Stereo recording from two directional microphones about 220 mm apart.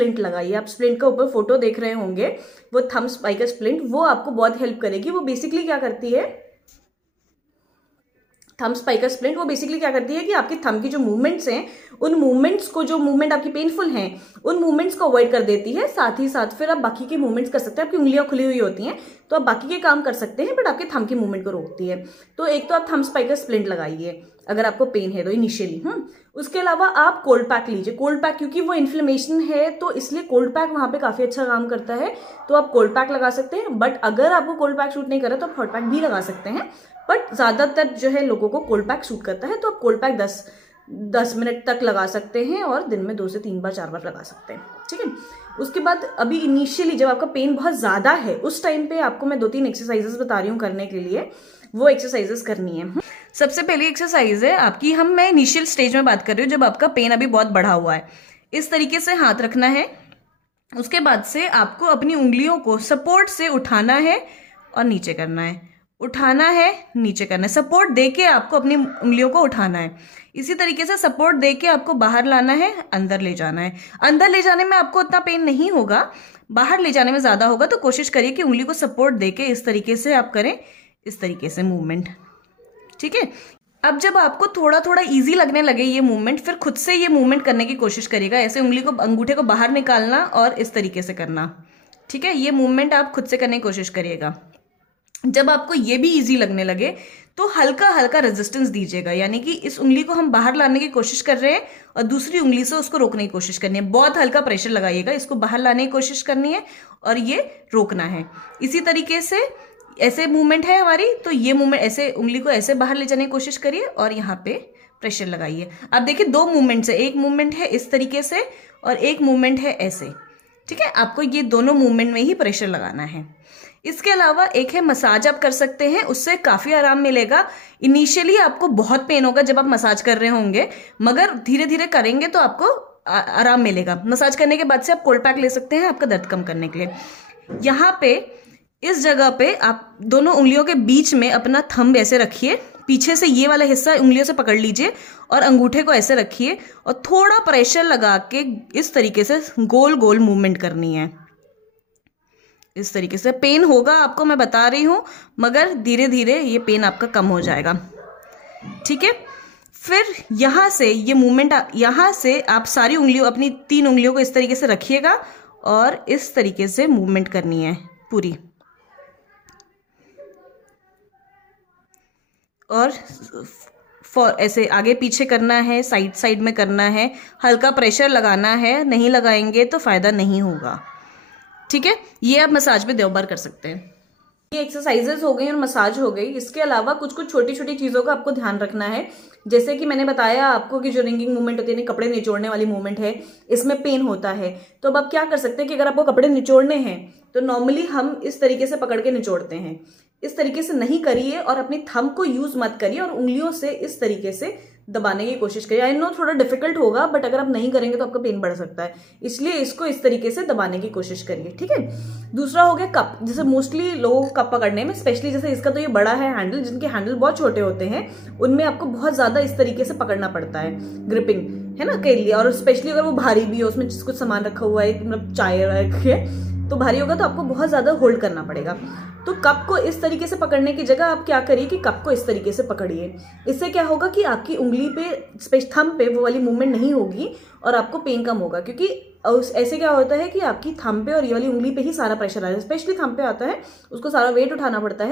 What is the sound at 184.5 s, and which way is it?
A woman's voice, centre (ahead or behind).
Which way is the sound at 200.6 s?
Centre (ahead or behind).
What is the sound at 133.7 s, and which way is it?
A woman's voice, 40° left (ahead or behind).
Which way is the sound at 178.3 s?
40° left (ahead or behind).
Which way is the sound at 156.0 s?
50° left (ahead or behind).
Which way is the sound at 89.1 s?
40° left (ahead or behind).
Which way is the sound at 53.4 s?
40° left (ahead or behind).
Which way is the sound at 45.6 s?
5° right (ahead or behind).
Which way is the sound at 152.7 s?
50° left (ahead or behind).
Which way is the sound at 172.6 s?
45° left (ahead or behind).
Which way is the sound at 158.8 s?
45° left (ahead or behind).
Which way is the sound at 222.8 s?
Centre (ahead or behind).